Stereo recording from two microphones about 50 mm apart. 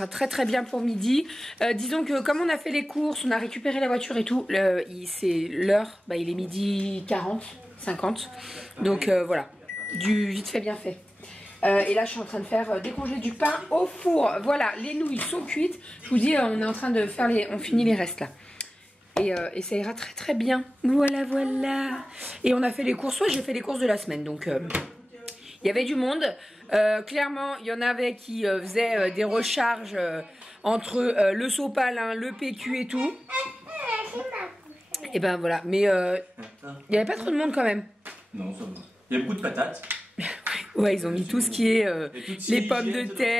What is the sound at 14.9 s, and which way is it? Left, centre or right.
Speech, left.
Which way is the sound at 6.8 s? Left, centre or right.
Centre.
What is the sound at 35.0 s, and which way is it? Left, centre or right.
A woman's voice, centre.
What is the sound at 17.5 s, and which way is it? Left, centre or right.
Speech, centre.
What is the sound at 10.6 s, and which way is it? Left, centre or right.
Speech, centre.